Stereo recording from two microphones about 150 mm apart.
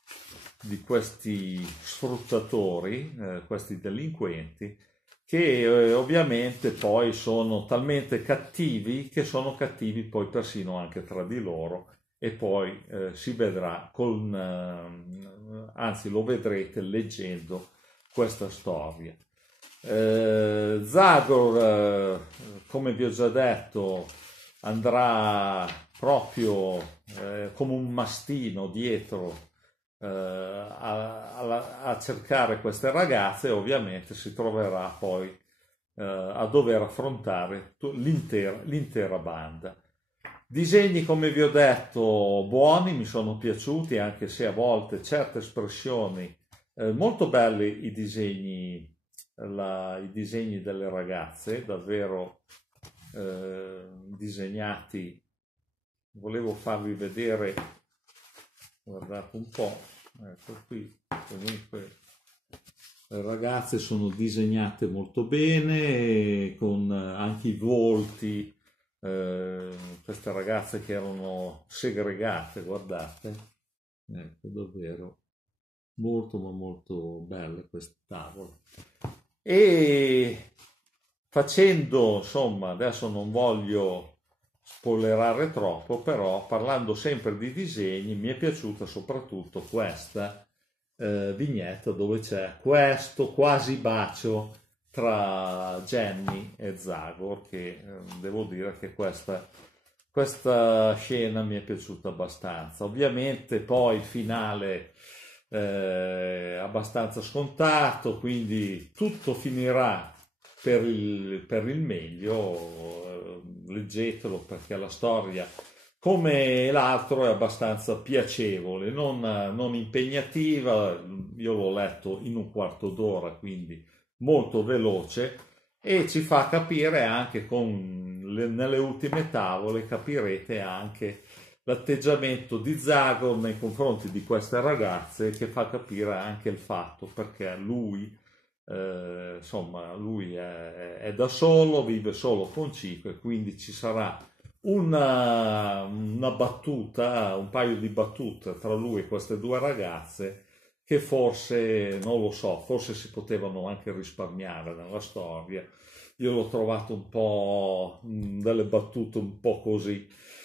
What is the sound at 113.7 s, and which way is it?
Speech, 15° left (ahead or behind).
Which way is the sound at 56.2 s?
15° left (ahead or behind).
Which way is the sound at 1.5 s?
20° left (ahead or behind).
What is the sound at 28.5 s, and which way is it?
Speech, 15° left (ahead or behind).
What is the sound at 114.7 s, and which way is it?
Speech, 10° left (ahead or behind).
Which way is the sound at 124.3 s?
15° left (ahead or behind).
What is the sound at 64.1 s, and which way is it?
Speech, 40° left (ahead or behind).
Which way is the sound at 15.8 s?
10° left (ahead or behind).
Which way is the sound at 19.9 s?
15° left (ahead or behind).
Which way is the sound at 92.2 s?
15° right (ahead or behind).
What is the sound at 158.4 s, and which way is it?
Speech, 20° left (ahead or behind).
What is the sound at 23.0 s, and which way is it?
Speech, 15° left (ahead or behind).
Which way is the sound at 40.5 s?
15° left (ahead or behind).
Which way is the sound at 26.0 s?
25° left (ahead or behind).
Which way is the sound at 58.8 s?
20° left (ahead or behind).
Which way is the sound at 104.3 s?
5° left (ahead or behind).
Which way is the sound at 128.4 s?
15° left (ahead or behind).